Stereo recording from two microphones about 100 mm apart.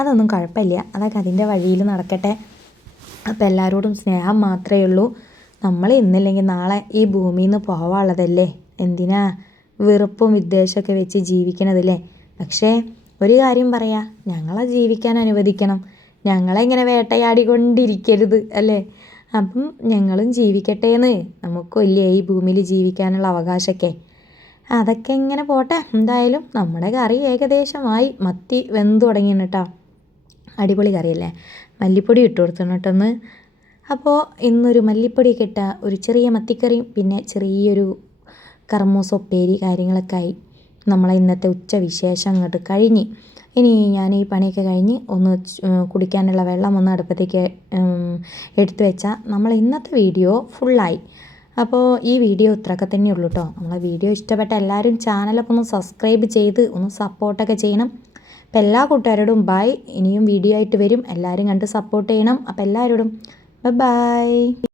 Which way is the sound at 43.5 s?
35° left (ahead or behind).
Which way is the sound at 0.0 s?
25° left (ahead or behind).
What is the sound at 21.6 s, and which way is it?
A woman's voice, 30° left (ahead or behind).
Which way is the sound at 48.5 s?
35° left (ahead or behind).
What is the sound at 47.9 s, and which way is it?
Speech, 20° left (ahead or behind).